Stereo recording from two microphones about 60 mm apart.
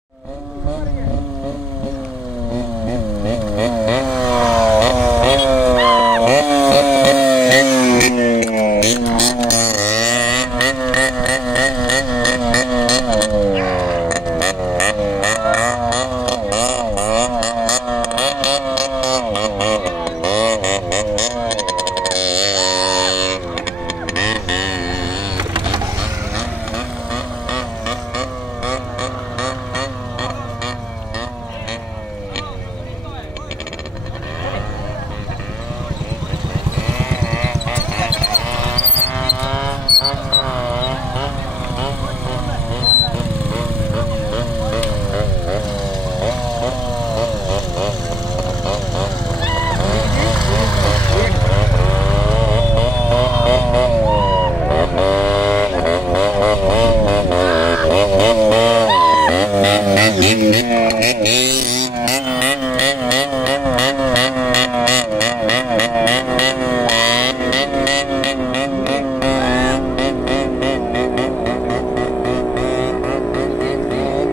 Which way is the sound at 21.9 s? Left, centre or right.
Left.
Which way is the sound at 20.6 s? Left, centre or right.
Left.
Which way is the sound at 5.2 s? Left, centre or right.
Right.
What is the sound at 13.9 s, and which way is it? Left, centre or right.
Vehicle, centre.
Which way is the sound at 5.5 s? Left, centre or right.
Centre.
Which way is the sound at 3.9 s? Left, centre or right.
Centre.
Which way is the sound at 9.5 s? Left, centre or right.
Left.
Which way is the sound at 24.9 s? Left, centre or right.
Left.